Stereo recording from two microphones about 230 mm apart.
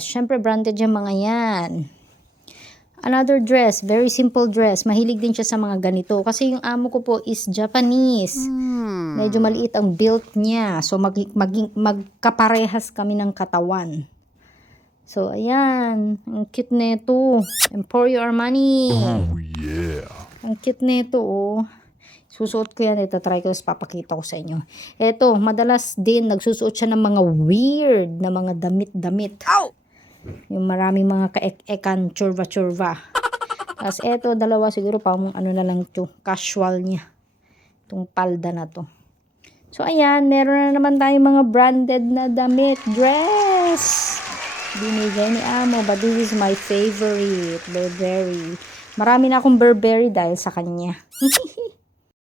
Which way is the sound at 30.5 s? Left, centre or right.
Centre.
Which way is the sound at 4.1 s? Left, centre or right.
Centre.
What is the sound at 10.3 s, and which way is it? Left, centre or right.
A woman's voice, centre.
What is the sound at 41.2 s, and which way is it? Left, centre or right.
A woman's voice, left.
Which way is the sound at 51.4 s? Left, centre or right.
Centre.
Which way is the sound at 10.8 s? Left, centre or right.
Left.